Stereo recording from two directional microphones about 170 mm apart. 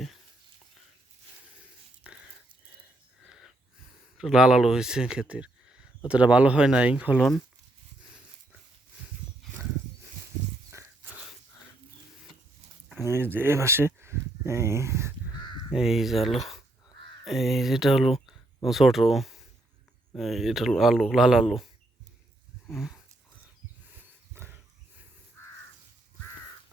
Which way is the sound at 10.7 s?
15° right (ahead or behind).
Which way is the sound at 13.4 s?
15° right (ahead or behind).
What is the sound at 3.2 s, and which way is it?
Wheeze, 5° right (ahead or behind).